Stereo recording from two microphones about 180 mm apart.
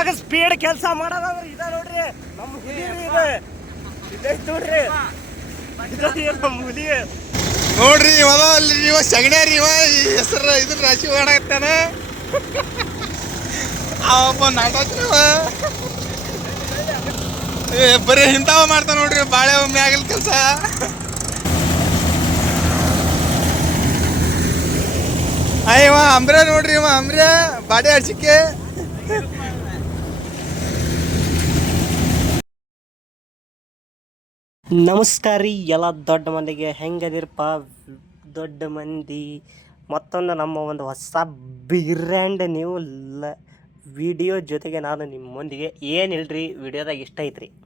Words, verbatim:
speed ಕೆಲಸ ಮಾಡೋದಂದ್ರೆ ಇದ ನೋಡ್ರಿ ನಮ್ಮ ಹುಲಿ ಇದೆ ನೋಡ್ರಿ ನಮ್ಮ ಹುಲಿ ನೋಡ್ರಿ ಇವ ಅಲ್ಲಿ ಇವ ಸಗಣ್ಯಾರಿ ಇವ ಹೆಸರು ಇದ್ರ ರಾಶಿ ಮಾಡಾಕತ್ತಾನ ಅವಪ್ಪ ನಾಟಕ ಬರೀ ಇಂಥವ ಮಾಡ್ತಾನ ನೋಡ್ರಿ ಬಾಳೆ ಮ್ಯಾಗಲ್ ಕೆಲಸ ಇವ ಅಂಬ್ರೆ ನೋಡ್ರಿ ಇವ ಅಂಬ್ರೆ ಬಾಡಿ ಹಡ್ಸಿಕೆ ನಮಸ್ಕಾರ ರೀ ಎಲ್ಲ ದೊಡ್ಡ ಮಂದಿಗೆ ಹೆಂಗದಿರಪ್ಪ ದೊಡ್ಡ ಮಂದಿ ಮತ್ತೊಂದು ನಮ್ಮ ಒಂದು ಹೊಸ ಬ್ರ್ಯಾಂಡ್ ನ್ಯೂ ಲ ವಿಡಿಯೋ ಜೊತೆಗೆ ನಾನು ನಿಮ್ಮೊಂದಿಗೆ ಏನಿಲ್ರಿ ವಿಡಿಯೋದಾಗ ಇಷ್ಟ ಐತ್ರಿ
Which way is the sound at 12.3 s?
10° left (ahead or behind).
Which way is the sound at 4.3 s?
15° left (ahead or behind).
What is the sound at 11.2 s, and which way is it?
Speech, 5° left (ahead or behind).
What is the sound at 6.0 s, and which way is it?
Speech, 10° left (ahead or behind).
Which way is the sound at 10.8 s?
10° right (ahead or behind).